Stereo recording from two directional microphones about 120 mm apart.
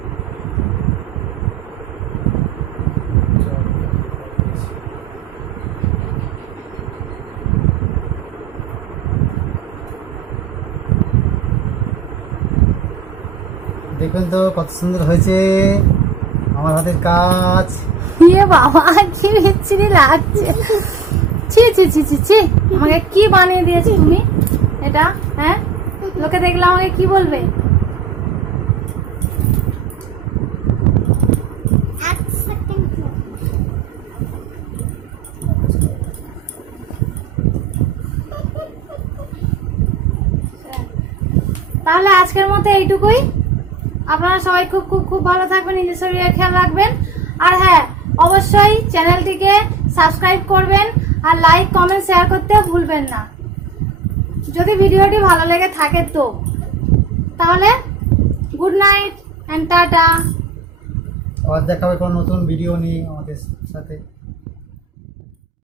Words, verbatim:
দেখুন তো কত সুন্দর হয়েছে আমার হাতের কাজ। ইয়ে বাবা কি বিচ্ছিরি লাগছে। ছি ছি ছি ছি ছি, আমাকে কি বানিয়ে দিয়েছো তুমি এটা? হ্যাঁ, লোকে দেখলে আমাকে কি বলবে? তাহলে আজকের মতো এইটুকুই। আপনারা সবাই খুব খুব খুব ভালো থাকবেন, নিজের শরীরের খেয়াল রাখবেন। আর হ্যাঁ, অবশ্যই চ্যানেলটিকে সাবস্ক্রাইব করবেন আর লাইক কমেন্ট শেয়ার করতে ভুলবেন না। যদি ভিডিওটি ভালো লেগে থাকে তো তাহলে গুড নাইট এন্ড টাটা। আবার দেখা হবে কোনো নতুন ভিডিও নিয়ে আমাদের সাথে।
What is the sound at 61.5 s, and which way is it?
Speech, 15° left (ahead or behind).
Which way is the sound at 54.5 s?
25° right (ahead or behind).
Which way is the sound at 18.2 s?
20° right (ahead or behind).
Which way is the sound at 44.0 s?
20° right (ahead or behind).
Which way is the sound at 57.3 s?
25° right (ahead or behind).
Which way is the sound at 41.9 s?
20° right (ahead or behind).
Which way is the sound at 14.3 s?
20° left (ahead or behind).